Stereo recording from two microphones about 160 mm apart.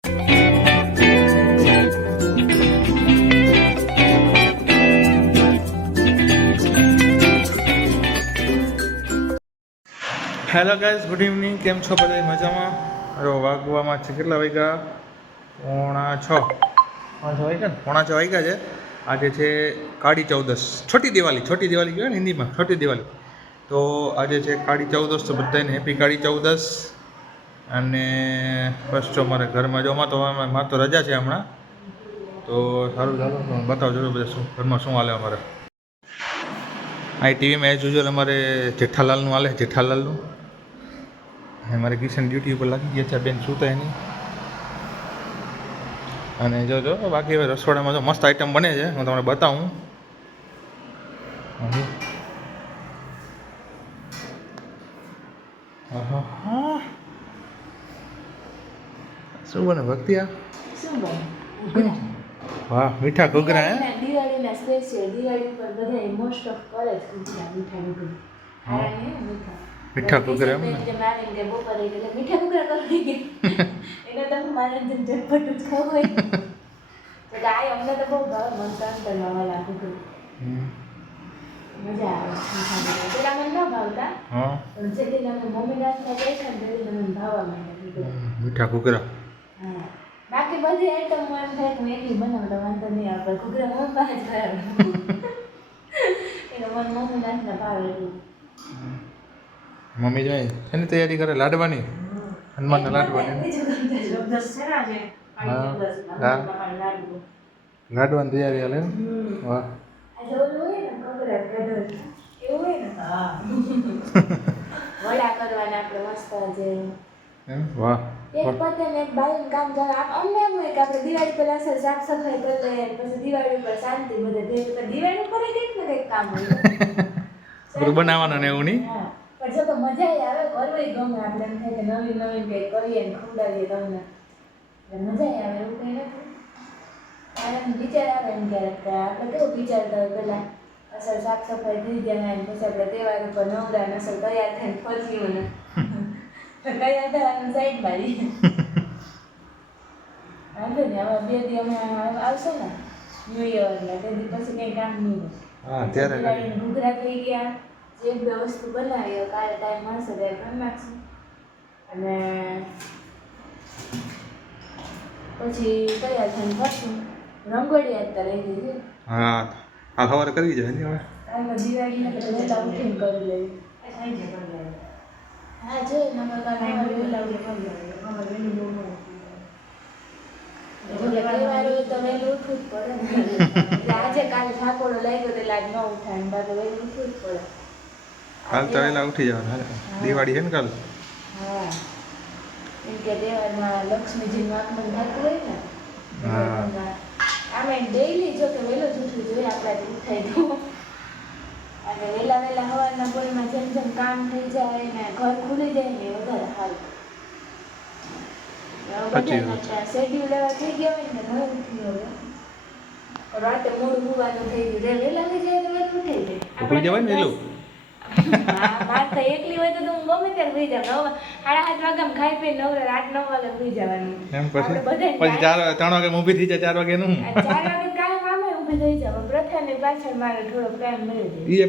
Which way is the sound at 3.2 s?
Centre (ahead or behind).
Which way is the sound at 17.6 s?
10° left (ahead or behind).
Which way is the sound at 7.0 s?
Centre (ahead or behind).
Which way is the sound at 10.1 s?
Centre (ahead or behind).